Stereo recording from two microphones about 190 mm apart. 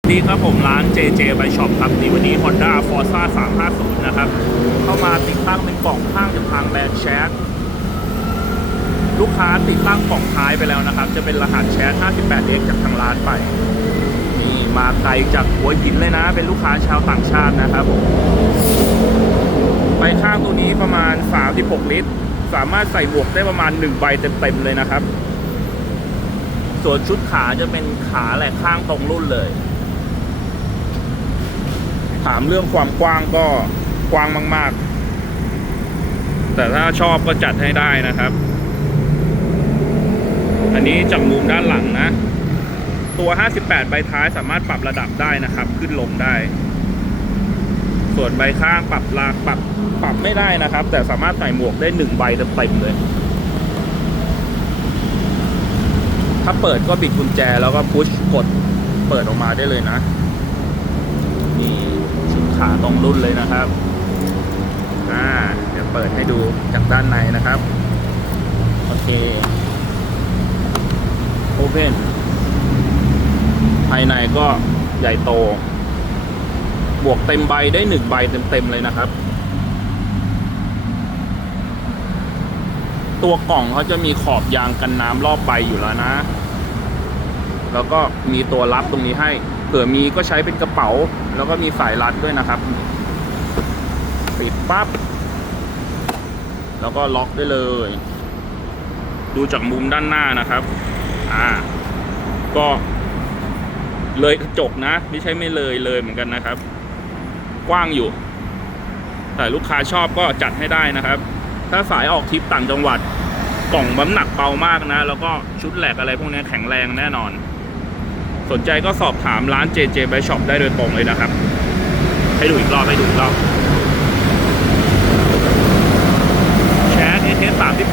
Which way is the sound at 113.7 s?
5° right (ahead or behind).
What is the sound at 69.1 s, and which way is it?
Speech, 20° right (ahead or behind).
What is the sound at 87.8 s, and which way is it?
Speech, 20° right (ahead or behind).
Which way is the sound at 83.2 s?
20° right (ahead or behind).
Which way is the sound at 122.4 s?
5° right (ahead or behind).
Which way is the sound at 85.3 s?
20° right (ahead or behind).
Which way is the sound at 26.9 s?
15° right (ahead or behind).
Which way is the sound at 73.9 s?
20° right (ahead or behind).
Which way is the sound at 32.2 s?
20° right (ahead or behind).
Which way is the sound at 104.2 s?
5° left (ahead or behind).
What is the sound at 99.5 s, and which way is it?
Speech, centre (ahead or behind).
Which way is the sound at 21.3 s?
15° right (ahead or behind).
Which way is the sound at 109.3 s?
5° left (ahead or behind).